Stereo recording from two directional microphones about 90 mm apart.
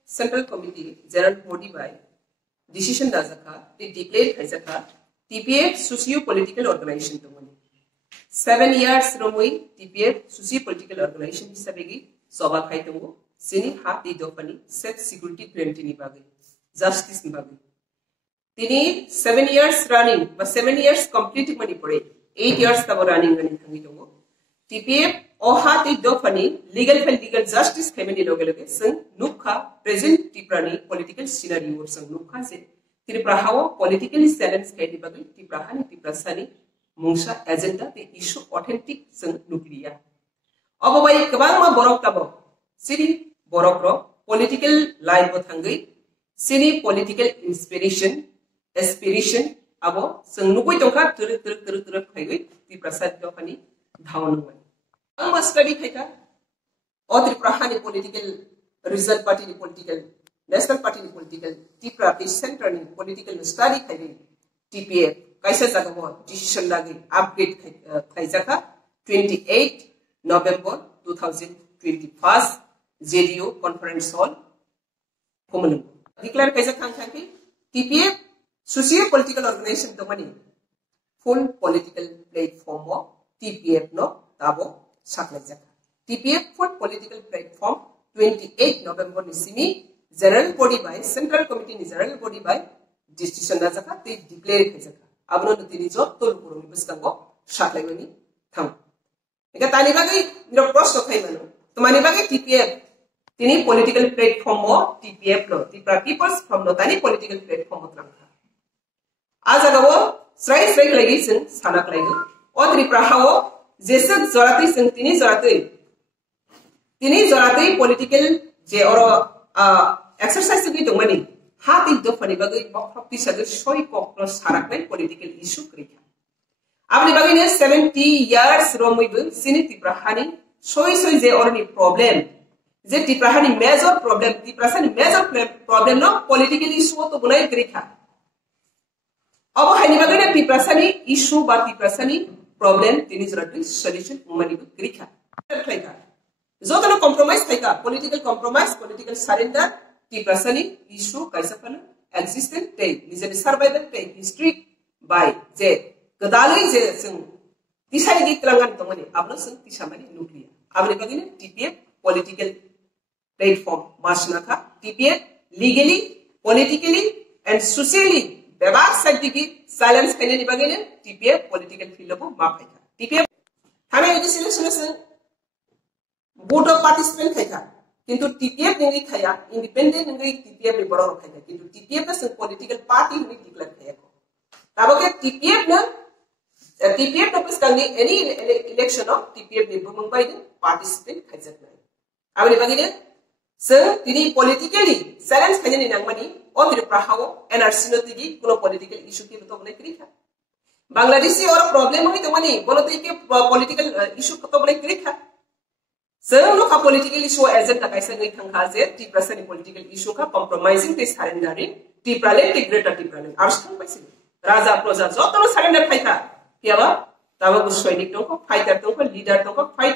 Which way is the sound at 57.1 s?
Centre (ahead or behind).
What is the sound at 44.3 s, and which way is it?
A man's voice, 5° right (ahead or behind).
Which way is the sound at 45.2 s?
15° right (ahead or behind).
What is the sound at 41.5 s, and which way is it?
A man's voice, 20° right (ahead or behind).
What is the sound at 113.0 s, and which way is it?
Speech, centre (ahead or behind).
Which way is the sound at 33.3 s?
20° right (ahead or behind).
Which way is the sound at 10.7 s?
20° right (ahead or behind).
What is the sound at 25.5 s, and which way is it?
A man's voice, 30° right (ahead or behind).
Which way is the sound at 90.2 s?
30° left (ahead or behind).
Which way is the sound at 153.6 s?
35° right (ahead or behind).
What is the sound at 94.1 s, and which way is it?
Speech, 30° right (ahead or behind).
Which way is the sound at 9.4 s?
10° right (ahead or behind).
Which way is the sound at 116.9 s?
Centre (ahead or behind).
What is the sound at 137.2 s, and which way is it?
Speech, 10° right (ahead or behind).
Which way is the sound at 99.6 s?
40° right (ahead or behind).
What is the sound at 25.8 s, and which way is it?
Speech, 10° right (ahead or behind).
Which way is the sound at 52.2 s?
5° right (ahead or behind).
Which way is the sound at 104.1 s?
30° right (ahead or behind).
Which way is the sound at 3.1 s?
20° right (ahead or behind).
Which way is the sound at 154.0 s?
30° right (ahead or behind).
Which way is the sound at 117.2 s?
20° right (ahead or behind).